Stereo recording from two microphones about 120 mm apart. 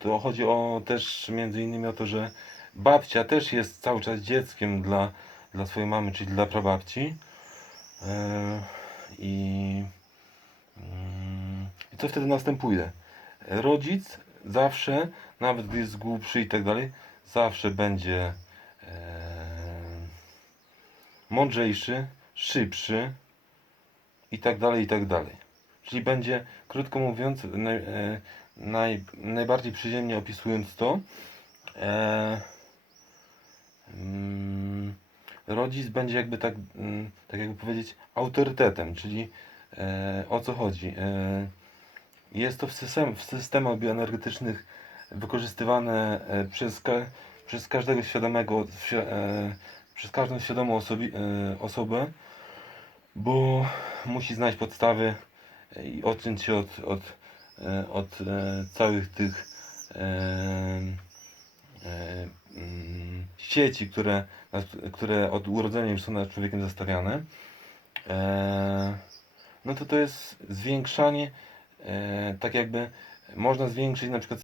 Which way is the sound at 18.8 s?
35° right (ahead or behind).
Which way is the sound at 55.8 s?
35° right (ahead or behind).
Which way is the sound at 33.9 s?
35° right (ahead or behind).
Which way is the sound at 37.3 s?
35° right (ahead or behind).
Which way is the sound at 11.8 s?
35° right (ahead or behind).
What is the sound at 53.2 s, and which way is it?
Speech, 35° right (ahead or behind).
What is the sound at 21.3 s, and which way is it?
Speech, 35° right (ahead or behind).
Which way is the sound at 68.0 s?
35° right (ahead or behind).